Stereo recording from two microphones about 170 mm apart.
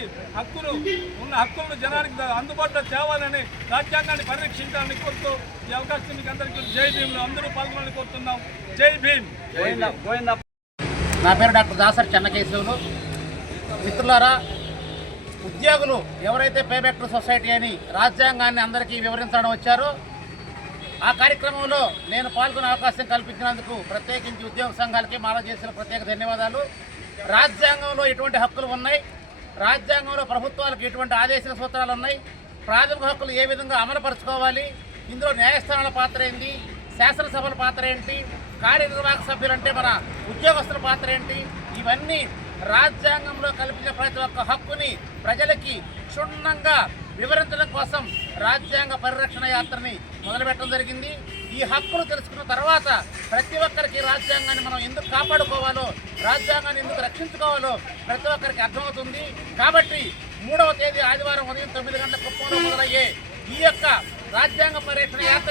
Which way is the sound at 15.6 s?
35° right (ahead or behind).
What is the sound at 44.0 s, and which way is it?
Speech, 35° right (ahead or behind).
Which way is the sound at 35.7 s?
40° right (ahead or behind).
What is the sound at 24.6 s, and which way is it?
A man's voice, 35° right (ahead or behind).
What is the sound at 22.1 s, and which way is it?
A man's voice, 30° right (ahead or behind).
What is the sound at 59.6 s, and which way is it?
Speech, 35° right (ahead or behind).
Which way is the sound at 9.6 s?
5° right (ahead or behind).